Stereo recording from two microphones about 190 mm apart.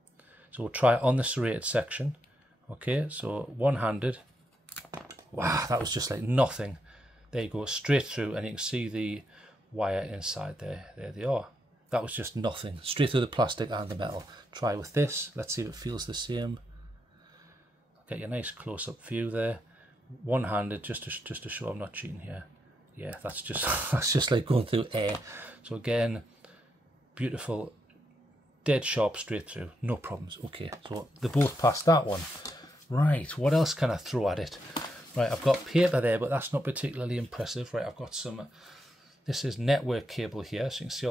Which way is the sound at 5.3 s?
15° right (ahead or behind).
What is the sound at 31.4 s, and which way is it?
Speech, 15° left (ahead or behind).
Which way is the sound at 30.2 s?
25° right (ahead or behind).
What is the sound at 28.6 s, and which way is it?
Speech, 5° right (ahead or behind).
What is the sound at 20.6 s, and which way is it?
Speech, 10° right (ahead or behind).